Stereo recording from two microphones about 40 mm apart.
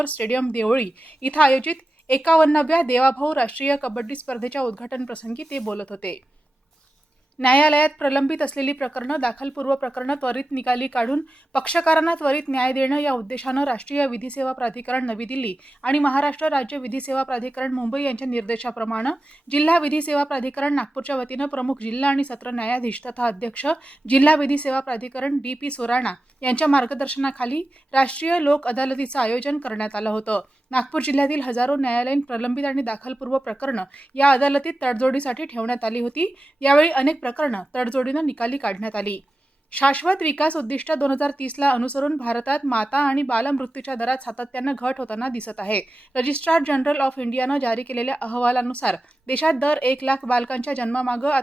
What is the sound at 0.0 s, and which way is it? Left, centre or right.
A woman's voice, left.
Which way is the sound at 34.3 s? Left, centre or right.
Left.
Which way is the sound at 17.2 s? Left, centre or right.
Left.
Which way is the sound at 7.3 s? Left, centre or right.
Left.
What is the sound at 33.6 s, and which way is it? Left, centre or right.
Speech, left.